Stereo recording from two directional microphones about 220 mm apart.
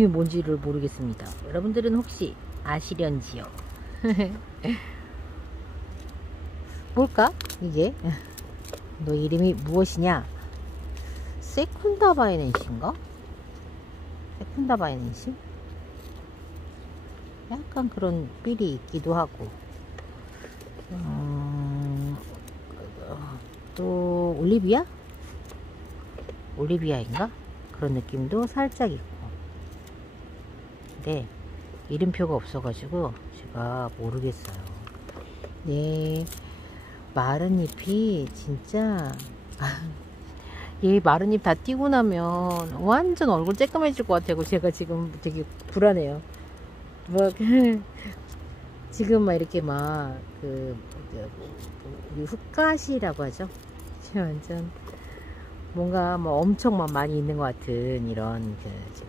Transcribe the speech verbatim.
뭔지를 모르겠습니다. 여러분들은 혹시 아시련지요? 뭘까 이게? 너 이름이 무엇이냐? 세쿤다 바이낸시인가? 세쿤다 바이낸시? 약간 그런 삘이 있기도 하고, 음, 또 올리비아? 올리비아인가? 그런 느낌도 살짝 있고. 근데 이름표가 없어가지고 제가 모르겠어요. 네, 마른 잎이 진짜 얘 마른 잎 다 띄고 나면 완전 얼굴 쬐끔해질 것 같아요. 제가 지금 되게 불안해요. 뭐 지금 막 이렇게 막 그 우리 흑가시라고 하죠. 완전 뭔가 뭐 엄청 막 많이 있는 것 같은 이런 그 지금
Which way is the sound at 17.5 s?
20° left (ahead or behind).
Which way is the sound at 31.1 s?
10° left (ahead or behind).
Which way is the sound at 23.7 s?
25° left (ahead or behind).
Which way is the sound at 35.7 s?
20° left (ahead or behind).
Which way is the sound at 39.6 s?
15° left (ahead or behind).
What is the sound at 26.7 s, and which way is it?
Speech, 5° left (ahead or behind).